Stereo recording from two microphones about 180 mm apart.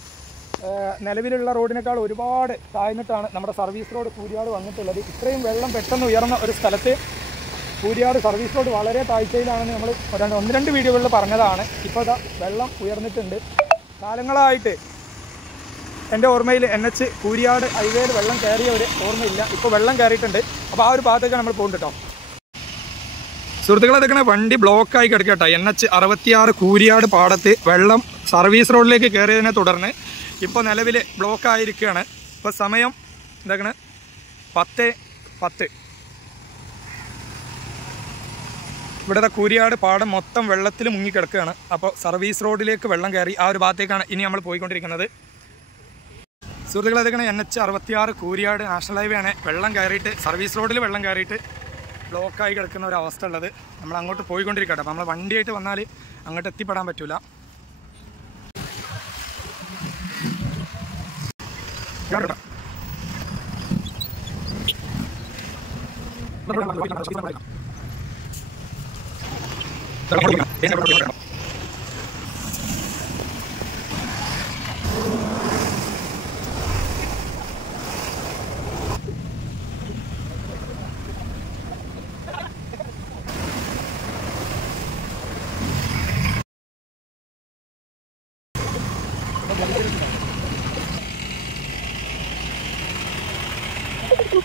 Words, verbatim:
നിലവിലുള്ള റോഡിനേക്കാൾ ഒരുപാട് താഴ്ന്നിട്ടാണ് നമ്മുടെ സർവീസ് റോഡ് കൂരിയാട് വന്നിട്ടുള്ളത്. ഇത്രയും വെള്ളം പെട്ടെന്ന് ഉയർന്ന ഒരു സ്ഥലത്ത് കൂരിയാട് സർവീസ് റോഡ് വളരെ താഴ്ചയിലാണെന്ന് നമ്മൾ ഒന്ന് രണ്ട് വീഡിയോകളിൽ പറഞ്ഞതാണ്. ഇപ്പോൾ ഇതാ വെള്ളം ഉയർന്നിട്ടുണ്ട്. കാലങ്ങളായിട്ട് എൻ്റെ ഓർമ്മയിൽ എൻ എച്ച് കൂരിയാട് ഹൈവേയിൽ വെള്ളം കയറിയ ഒരു ഓർമ്മയില്ല. ഇപ്പോൾ വെള്ളം കയറിയിട്ടുണ്ട്. അപ്പോൾ ആ ഒരു ഭാഗത്തേക്കാണ് നമ്മൾ പോകുന്നത് കേട്ടോ. സുഹൃത്തുക്കളെ, അതൊക്കെ വണ്ടി ബ്ലോക്കായി കിടക്കട്ടോ. എൻ എച്ച് അറുപത്തിയാറ് കൂരിയാട് പാടത്ത് വെള്ളം സർവീസ് റോഡിലേക്ക് കയറിയതിനെ തുടർന്ന് ഇപ്പോൾ നിലവിൽ ബ്ലോക്കായിരിക്കുകയാണ്. ഇപ്പോൾ സമയം എന്താണ് പത്ത് പത്ത്. ഇവിടുത്തെ കൂരിയാട് പാടം മൊത്തം വെള്ളത്തിൽ മുങ്ങിക്കിടക്കുകയാണ്. അപ്പോൾ സർവീസ് റോഡിലേക്ക് വെള്ളം കയറി ആ ഒരു ഭാഗത്തേക്കാണ് ഇനി നമ്മൾ പോയിക്കൊണ്ടിരിക്കുന്നത്. സുഹൃത്തുക്കളെ, അതൊക്കെ എൻ എച്ച് അറുപത്തിയാറ് കൂരിയാട് നാഷണൽ ഹൈവേ ആണ്. വെള്ളം കയറിയിട്ട് സർവീസ് റോഡിൽ വെള്ളം കയറിയിട്ട് ബ്ലോക്കായി കിടക്കുന്ന ഒരു അവസ്ഥ ഉള്ളത്. നമ്മൾ അങ്ങോട്ട് പോയിക്കൊണ്ടിരിക്കട്ടെ. അപ്പോൾ നമ്മൾ വണ്ടിയായിട്ട് വന്നാൽ അങ്ങോട്ട് എത്തിപ്പെടാൻ പറ്റില്ല.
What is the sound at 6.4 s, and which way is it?
Speech, 15° left (ahead or behind).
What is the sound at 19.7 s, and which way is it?
Speech, 20° left (ahead or behind).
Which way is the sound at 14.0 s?
15° left (ahead or behind).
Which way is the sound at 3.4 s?
5° right (ahead or behind).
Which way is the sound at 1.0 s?
15° left (ahead or behind).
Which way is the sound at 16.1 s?
15° left (ahead or behind).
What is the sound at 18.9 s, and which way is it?
Speech, 35° right (ahead or behind).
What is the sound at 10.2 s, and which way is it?
Speech, 15° left (ahead or behind).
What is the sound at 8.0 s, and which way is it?
Speech, 10° left (ahead or behind).